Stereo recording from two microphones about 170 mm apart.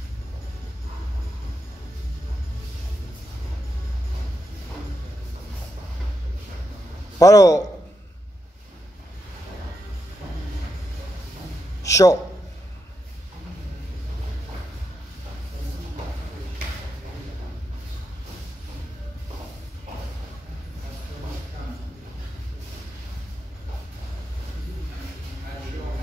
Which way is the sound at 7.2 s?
20° left (ahead or behind).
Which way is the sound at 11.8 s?
20° left (ahead or behind).